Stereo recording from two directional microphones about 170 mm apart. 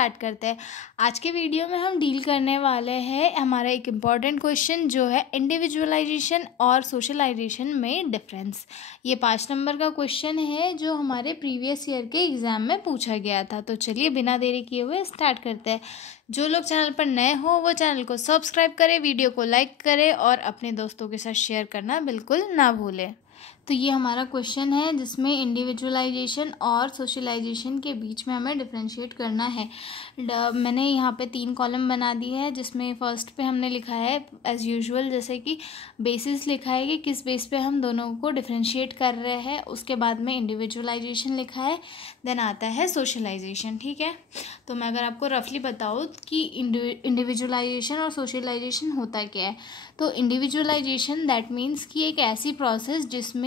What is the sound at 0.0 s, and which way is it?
A woman's voice, 45° left (ahead or behind).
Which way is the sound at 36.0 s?
35° left (ahead or behind).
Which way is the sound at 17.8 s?
45° left (ahead or behind).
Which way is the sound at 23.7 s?
30° left (ahead or behind).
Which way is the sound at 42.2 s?
40° left (ahead or behind).